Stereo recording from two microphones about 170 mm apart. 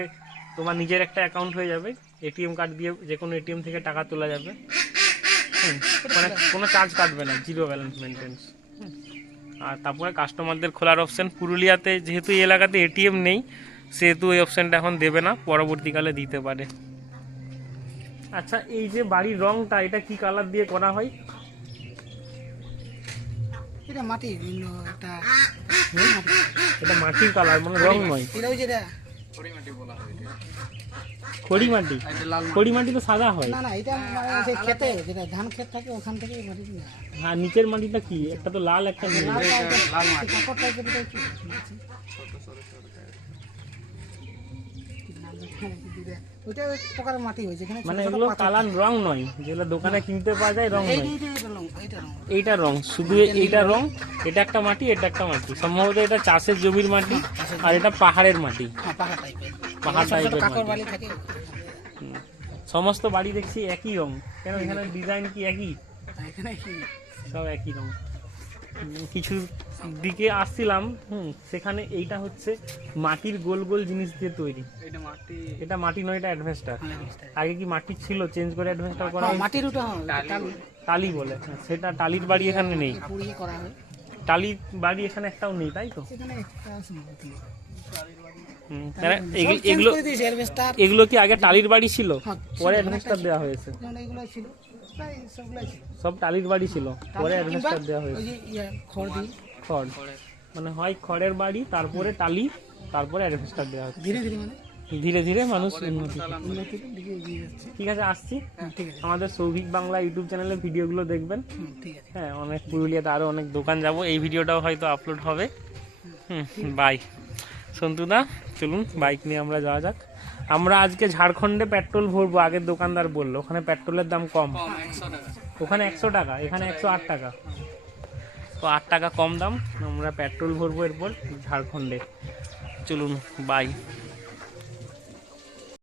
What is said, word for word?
তোমার নিজের একটা অ্যাকাউন্ট হয়ে যাবে, এটিএম কার্ড দিয়ে যে কোনো এটিএম থেকে টাকা তোলা যাবে, মানে কোনো চার্জ কাটবে না, জিরো ব্যালেন্স মেনটেন্স। আর তারপরে কাস্টমারদের খোলার অপশান, পুরুলিয়াতে যেহেতু এই এলাকাতে এটিএম নেই সেহেতু এই অপশানটা এখন দেবে না, পরবর্তীকালে দিতে পারে। আচ্ছা, এই যে বাড়ির রংটা এটা কি কালার দিয়ে করা হয়? এটা মাটি, এটা এটা মাটির কালার, মানে রং নয়। এটা ওই যেটা খড়ি মাটি বলা হয়, খড়ি মাটি। খড়ি মাটি তো সাদা হয়। না না, এটা সেই খেতে যেটা ধান ক্ষেত থাকে ওখান থেকে মাটি না। হ্যাঁ, নিচের মাটিটা কি? একটা তো লাল, একটা নীল। লাল মাটি কাপড় টাইপের এটা কি? ছোট ছোট ছোট ওইটা এক প্রকার মাটি হয় যেখানে, মানে এগুলো কালার রং নয়, যেগুলো দোকানে কিনতে পাওয়া যায় রং নয়। এইটা রং, শুধু এইটা রং। এটা একটা মাটি, এটা একটা মাটি। সম্ভবত এটা চাষের জমির মাটি, আর এটা পাহাড়ের মাটি। পাহাড় টাইপের, পাহাড় টাইপের মাটি। সমস্ত বাড়ি দেখছি একই রং, কেন এখানে ডিজাইন কি একই? এখানে সব একই রং। কিছু দিকে আসছিলাম, হুম, সেখানে এইটা হচ্ছে মাটির গোল গোল জিনিস দিয়ে তৈরি। এটা মাটি, এটা মাটি নয়, এটা অ্যাডভেস্টার। আগে কি মাটির ছিল, চেঞ্জ করে অ্যাডভেস্টার করা হয়। মাটির ওটা টালি বলে, সেটা টালির বাড়ি এখানে নেই। টালির বাড়ি এখানে একটাও নেই, তাই তো? এগুলো এগুলো কি আগে টালির বাড়ি ছিল, পরে অ্যাডভেস্টার দেওয়া হয়েছে? সব টালির বাড়ি ছিল, পরে অ্যাডভেস্টার দেওয়া হয়েছে। খড় মানে হয় খড়ের বাড়ি, তারপরে টালি, তারপরে অ্যাডভেস্টার দেওয়া হচ্ছে। ধীরে ধীরে মানে ধীরে ধীরে মানুষ উন্নতির দিকে এগিয়ে যাচ্ছে। ঠিক আছে, আসছি। আমাদের সৌভিক বাংলা ইউটিউব চ্যানেলে ভিডিওগুলো দেখবেন। হ্যাঁ, অনেক পুরুলিয়াতে আরো অনেক দোকান যাব, এই ভিডিওটাও হয়তো আপলোড হবে। হুম, বাই সন্তুদা, চলুন বাইক নিয়ে আমরা যাওয়া যাক। আমরা আজকে ঝাড়খণ্ডে পেট্রোল ভরবো, আগের দোকানদার বললো ওখানে পেট্রোলের দাম কম, ওখানে একশো টাকা, এখানে একশো আট টাকা, তো আট টাকা কম দাম। আমরা পেট্রোল ভরবো এরপর ঝাড়খণ্ডে। চলুন, বাই।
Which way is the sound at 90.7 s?
20° right (ahead or behind).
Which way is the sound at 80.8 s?
15° right (ahead or behind).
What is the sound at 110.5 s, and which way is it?
Speech, 20° right (ahead or behind).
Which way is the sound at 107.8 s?
25° right (ahead or behind).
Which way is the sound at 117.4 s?
5° left (ahead or behind).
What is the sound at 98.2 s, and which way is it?
Speech, 5° right (ahead or behind).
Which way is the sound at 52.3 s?
25° right (ahead or behind).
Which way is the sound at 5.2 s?
30° right (ahead or behind).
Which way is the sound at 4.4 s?
25° right (ahead or behind).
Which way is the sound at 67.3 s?
25° right (ahead or behind).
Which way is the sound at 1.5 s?
5° right (ahead or behind).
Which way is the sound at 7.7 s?
20° right (ahead or behind).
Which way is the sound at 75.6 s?
20° right (ahead or behind).